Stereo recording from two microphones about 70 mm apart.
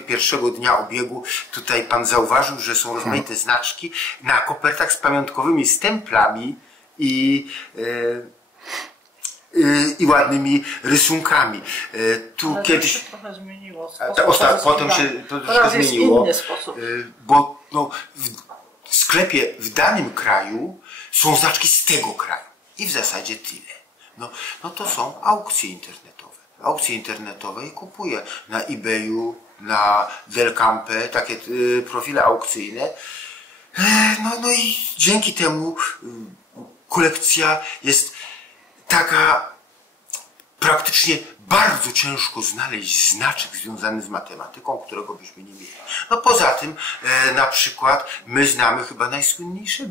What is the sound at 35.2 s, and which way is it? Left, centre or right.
Speech, centre.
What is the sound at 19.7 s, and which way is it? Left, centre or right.
Speech, centre.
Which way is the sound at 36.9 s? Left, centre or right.
Centre.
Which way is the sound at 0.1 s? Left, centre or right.
Centre.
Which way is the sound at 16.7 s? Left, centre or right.
Centre.